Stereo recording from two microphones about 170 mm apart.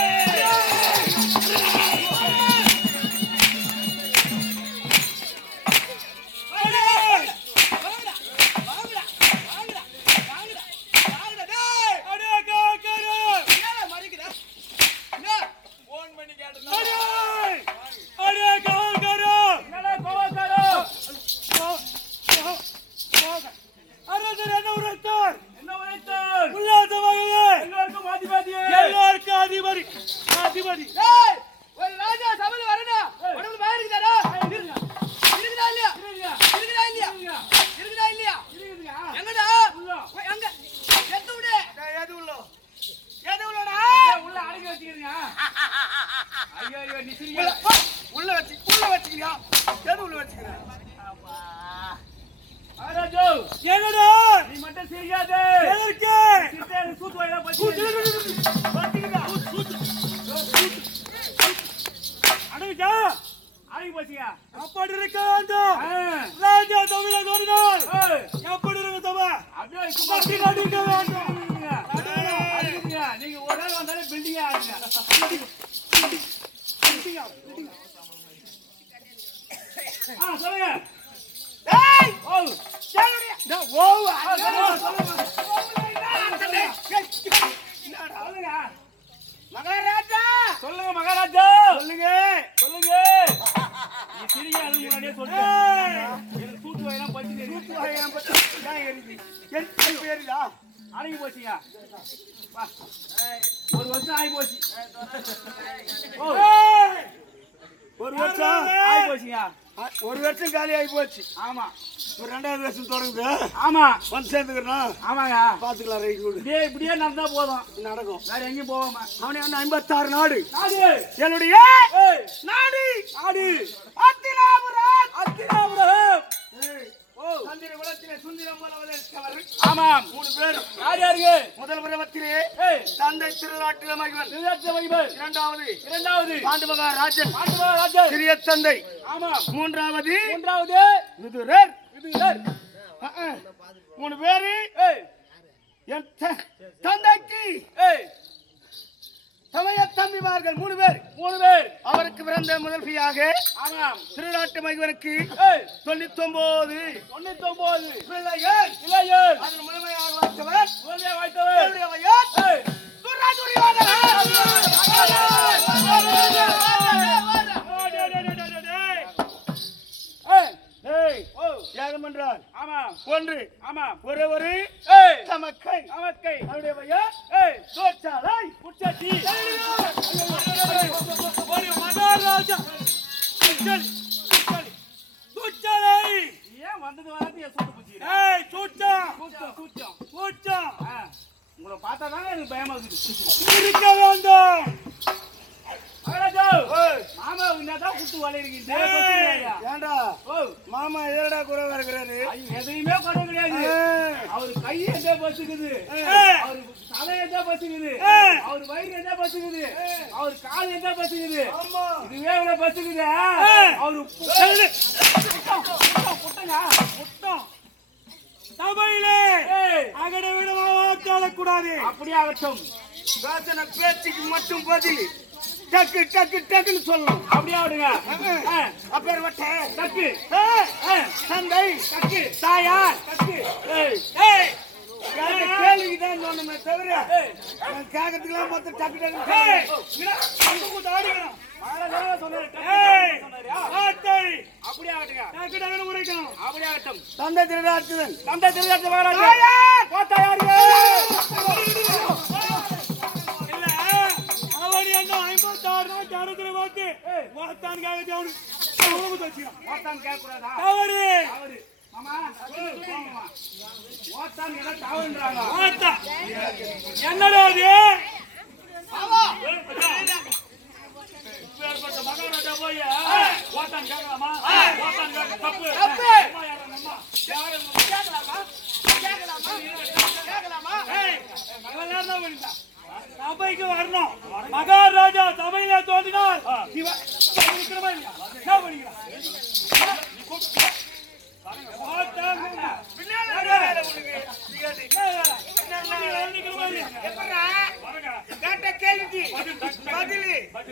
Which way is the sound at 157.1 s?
20° right (ahead or behind).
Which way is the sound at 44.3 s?
5° left (ahead or behind).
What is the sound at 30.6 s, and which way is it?
Speech, 10° right (ahead or behind).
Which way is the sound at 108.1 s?
25° right (ahead or behind).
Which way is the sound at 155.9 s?
5° left (ahead or behind).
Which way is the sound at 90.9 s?
Centre (ahead or behind).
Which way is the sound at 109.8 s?
10° right (ahead or behind).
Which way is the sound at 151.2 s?
15° right (ahead or behind).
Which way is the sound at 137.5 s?
25° right (ahead or behind).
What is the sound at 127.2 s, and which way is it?
Speech, 15° right (ahead or behind).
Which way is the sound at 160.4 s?
25° right (ahead or behind).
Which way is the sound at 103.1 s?
25° left (ahead or behind).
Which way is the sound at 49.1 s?
10° right (ahead or behind).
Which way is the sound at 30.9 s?
5° left (ahead or behind).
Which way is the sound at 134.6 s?
15° left (ahead or behind).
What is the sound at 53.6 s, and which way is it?
Speech, 30° right (ahead or behind).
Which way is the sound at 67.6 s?
25° right (ahead or behind).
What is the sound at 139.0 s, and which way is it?
Speech, 25° right (ahead or behind).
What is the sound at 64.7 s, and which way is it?
A man's voice, 15° right (ahead or behind).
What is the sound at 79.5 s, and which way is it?
Goat, 50° right (ahead or behind).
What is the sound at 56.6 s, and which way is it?
A man's voice, 10° left (ahead or behind).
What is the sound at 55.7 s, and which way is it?
Speech, 20° right (ahead or behind).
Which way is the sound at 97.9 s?
20° right (ahead or behind).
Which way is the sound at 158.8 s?
10° right (ahead or behind).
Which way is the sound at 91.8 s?
25° right (ahead or behind).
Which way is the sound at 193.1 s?
20° right (ahead or behind).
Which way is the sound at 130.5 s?
Centre (ahead or behind).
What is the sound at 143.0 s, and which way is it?
A man's voice, 5° left (ahead or behind).